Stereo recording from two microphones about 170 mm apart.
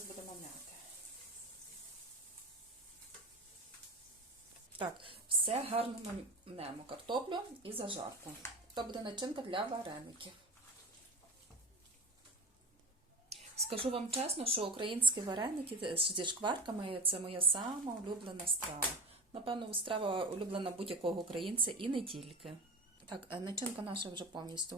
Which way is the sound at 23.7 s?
30° right (ahead or behind).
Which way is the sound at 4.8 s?
30° right (ahead or behind).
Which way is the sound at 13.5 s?
35° right (ahead or behind).